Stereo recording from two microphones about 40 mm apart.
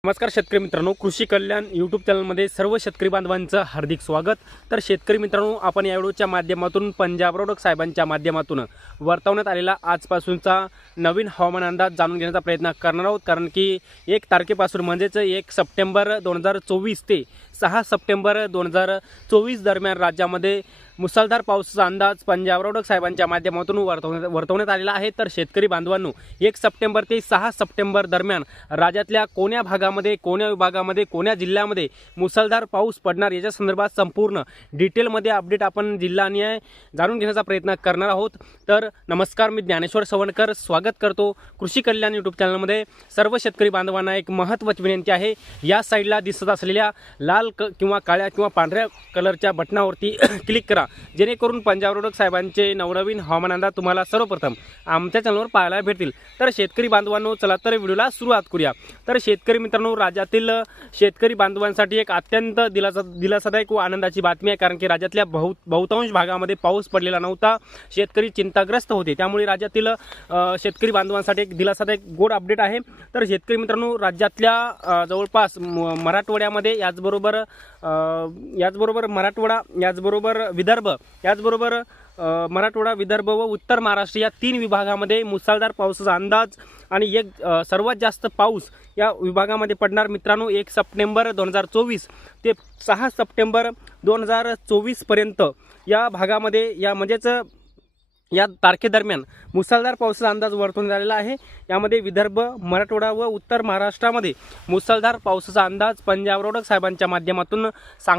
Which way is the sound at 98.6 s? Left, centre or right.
Left.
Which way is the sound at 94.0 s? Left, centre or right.
Left.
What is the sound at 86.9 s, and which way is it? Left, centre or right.
Speech, left.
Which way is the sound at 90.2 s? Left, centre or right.
Left.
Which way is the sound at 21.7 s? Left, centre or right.
Left.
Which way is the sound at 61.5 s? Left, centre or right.
Left.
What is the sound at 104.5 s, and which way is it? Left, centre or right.
Speech, left.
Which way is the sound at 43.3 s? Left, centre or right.
Centre.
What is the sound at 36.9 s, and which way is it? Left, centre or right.
Speech, left.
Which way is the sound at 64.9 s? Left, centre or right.
Left.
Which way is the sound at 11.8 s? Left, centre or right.
Left.